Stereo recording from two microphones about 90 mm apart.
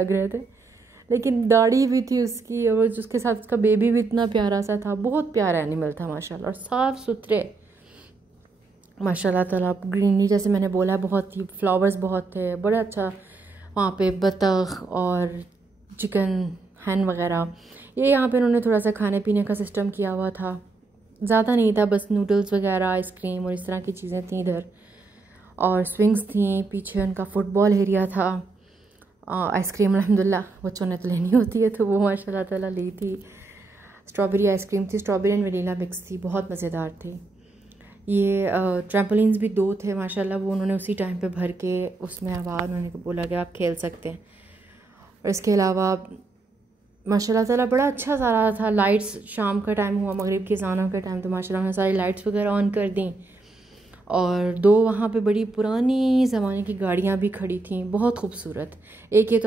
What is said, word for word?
लग रहे थे, लेकिन दाढ़ी भी थी उसकी और उसके साथ उसका बेबी भी इतना प्यारा सा था। बहुत प्यारा एनिमल था माशाल्लाह, और साफ़ सुथरे माशाल्लाह ताला। ग्रीनरी जैसे मैंने बोला बहुत ही, फ्लावर्स बहुत थे, बड़ा अच्छा वहाँ पे बतख और चिकन हैन वगैरह। ये यहाँ पे उन्होंने थोड़ा सा खाने पीने का सिस्टम किया हुआ था, ज़्यादा नहीं था, बस नूडल्स वगैरह, आइसक्रीम और इस तरह की चीज़ें थी इधर, और स्विंग्स थी। पीछे उनका फुटबॉल एरिया था। आइसक्रीम अल्हम्दुलिल्लाह बच्चों ने तो लेनी होती है तो वो माशाल्लाह ताला ली थी। स्ट्रॉबेरी आइसक्रीम थी, स्ट्रॉबेरी एंड वनीला मिक्स थी, बहुत मज़ेदार थी। ये ट्रैम्पोलिन्स भी दो थे माशाल्लाह, वो उन्होंने उसी टाइम पे भर के उसमें आवाज़ उन्होंने बोला कि आप खेल सकते हैं। और इसके अलावा माशाल्लाह ताला बड़ा अच्छा सारा था। लाइट्स शाम का टाइम हुआ, मगरिब की अज़ानों का टाइम, तो माशाल्लाह उन्होंने सारी लाइट्स वगैरह ऑन कर दी। और दो वहाँ पे बड़ी पुरानी ज़माने की गाड़ियाँ भी खड़ी थी, बहुत खूबसूरत। एक ये तो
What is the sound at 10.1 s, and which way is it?
A woman's voice, 40° right (ahead or behind).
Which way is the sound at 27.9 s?
20° right (ahead or behind).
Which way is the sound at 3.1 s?
30° right (ahead or behind).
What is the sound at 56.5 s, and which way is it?
A woman's voice, 20° right (ahead or behind).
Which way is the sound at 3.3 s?
20° right (ahead or behind).